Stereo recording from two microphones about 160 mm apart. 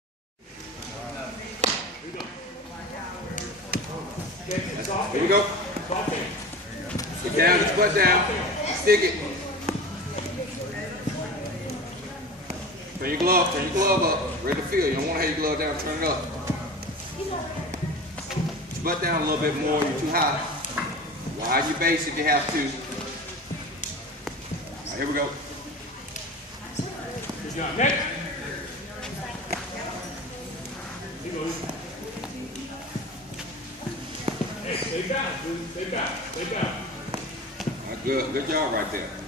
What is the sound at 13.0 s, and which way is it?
Speech, 70° right (ahead or behind).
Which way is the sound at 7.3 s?
70° right (ahead or behind).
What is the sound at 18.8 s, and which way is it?
Speech, 65° right (ahead or behind).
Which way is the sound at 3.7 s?
70° right (ahead or behind).